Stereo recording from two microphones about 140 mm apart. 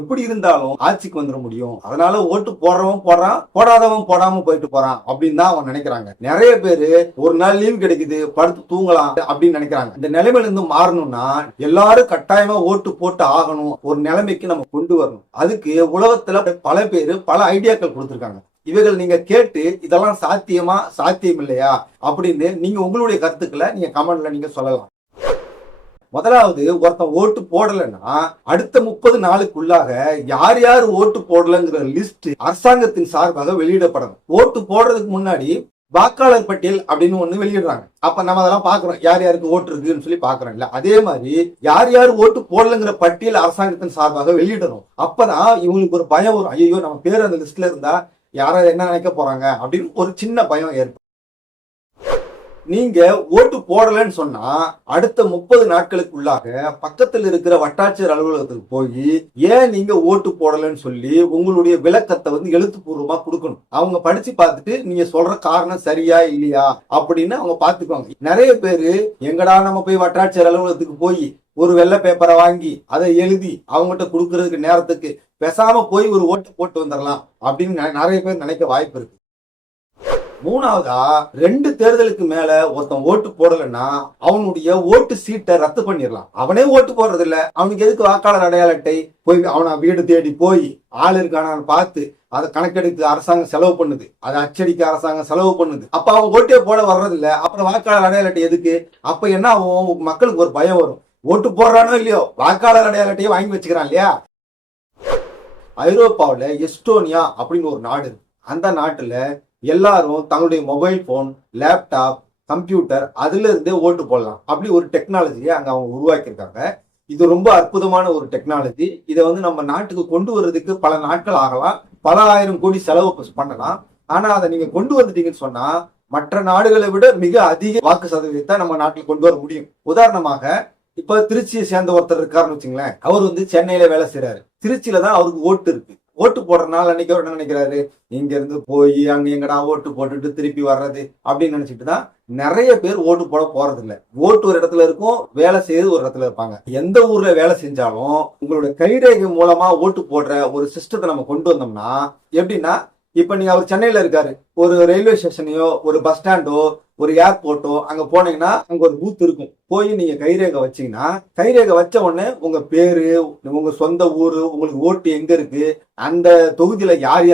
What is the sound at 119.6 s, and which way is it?
Speech, 5° right (ahead or behind).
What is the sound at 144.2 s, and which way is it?
Speech, 10° right (ahead or behind).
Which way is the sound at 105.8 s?
10° right (ahead or behind).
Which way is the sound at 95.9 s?
5° right (ahead or behind).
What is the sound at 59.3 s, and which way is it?
Speech, 5° right (ahead or behind).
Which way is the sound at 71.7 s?
5° right (ahead or behind).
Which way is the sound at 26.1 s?
10° right (ahead or behind).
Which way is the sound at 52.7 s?
5° right (ahead or behind).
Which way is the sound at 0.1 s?
5° right (ahead or behind).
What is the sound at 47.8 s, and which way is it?
Speech, 5° right (ahead or behind).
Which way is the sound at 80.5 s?
10° right (ahead or behind).